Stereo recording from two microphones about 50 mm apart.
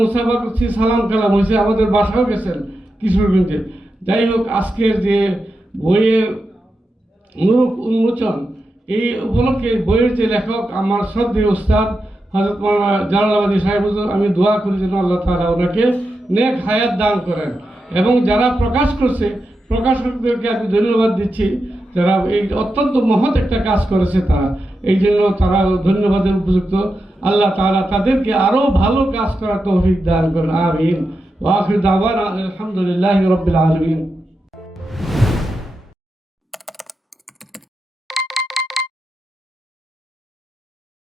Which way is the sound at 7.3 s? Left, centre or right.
Right.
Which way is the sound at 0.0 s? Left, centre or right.
Right.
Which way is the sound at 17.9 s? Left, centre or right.
Right.